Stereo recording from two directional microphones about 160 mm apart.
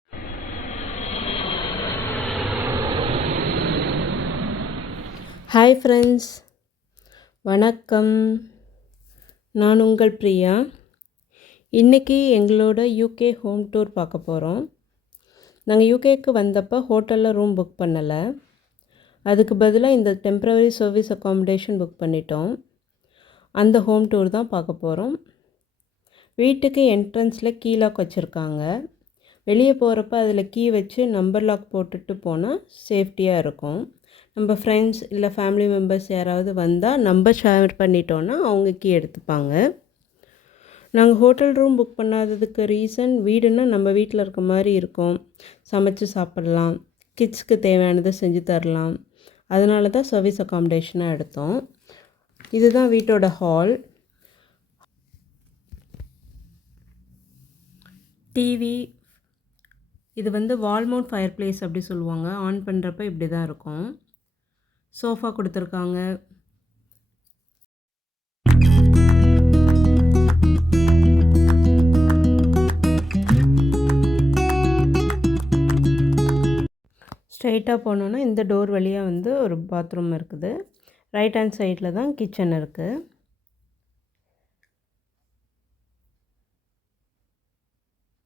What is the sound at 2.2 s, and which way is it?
Vehicle, centre (ahead or behind).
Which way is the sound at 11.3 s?
50° left (ahead or behind).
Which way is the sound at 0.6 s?
50° left (ahead or behind).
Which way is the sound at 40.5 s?
45° left (ahead or behind).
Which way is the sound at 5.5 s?
30° left (ahead or behind).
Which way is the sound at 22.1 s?
30° left (ahead or behind).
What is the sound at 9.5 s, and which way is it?
Speech, 30° left (ahead or behind).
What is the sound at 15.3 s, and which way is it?
Speech, 20° left (ahead or behind).